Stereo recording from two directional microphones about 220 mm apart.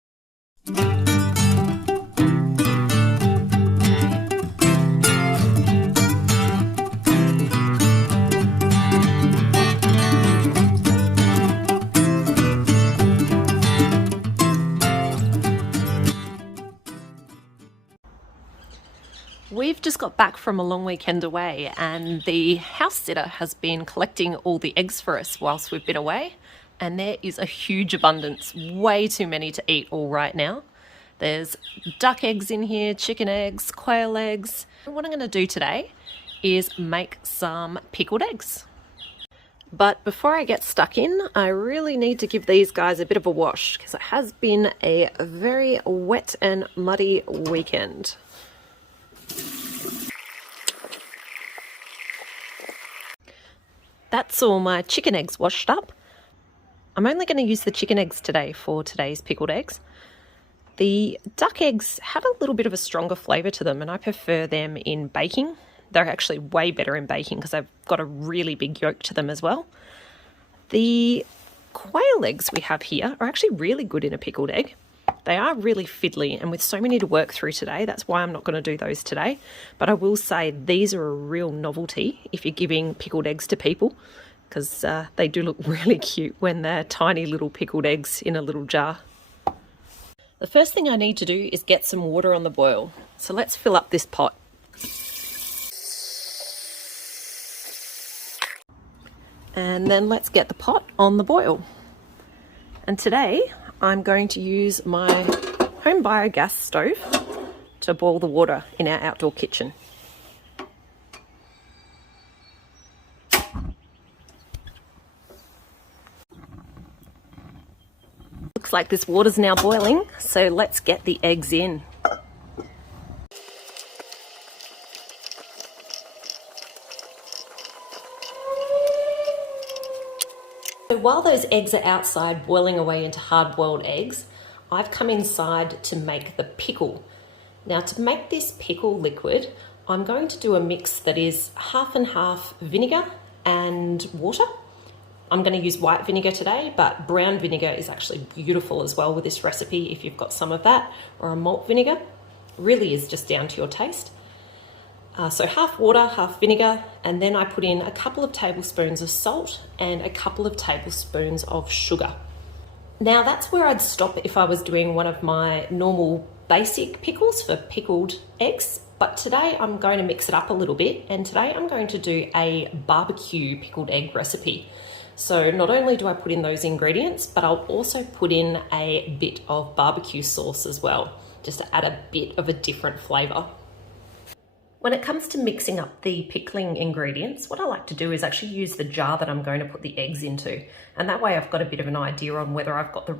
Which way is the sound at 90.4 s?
25° right (ahead or behind).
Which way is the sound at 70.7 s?
Centre (ahead or behind).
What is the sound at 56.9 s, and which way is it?
Speech, centre (ahead or behind).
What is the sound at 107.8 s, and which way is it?
Speech, 10° right (ahead or behind).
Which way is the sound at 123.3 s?
Centre (ahead or behind).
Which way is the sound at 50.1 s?
Centre (ahead or behind).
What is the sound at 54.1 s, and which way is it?
Speech, centre (ahead or behind).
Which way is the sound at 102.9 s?
10° right (ahead or behind).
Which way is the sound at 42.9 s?
Centre (ahead or behind).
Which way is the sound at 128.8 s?
Centre (ahead or behind).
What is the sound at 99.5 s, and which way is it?
A woman's voice, 15° right (ahead or behind).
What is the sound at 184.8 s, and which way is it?
A woman's voice, 5° left (ahead or behind).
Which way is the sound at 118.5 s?
5° left (ahead or behind).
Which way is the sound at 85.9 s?
Centre (ahead or behind).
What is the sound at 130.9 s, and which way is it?
A woman's voice, 20° left (ahead or behind).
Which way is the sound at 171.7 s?
25° left (ahead or behind).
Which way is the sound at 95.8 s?
Centre (ahead or behind).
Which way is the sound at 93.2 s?
5° right (ahead or behind).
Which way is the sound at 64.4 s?
Centre (ahead or behind).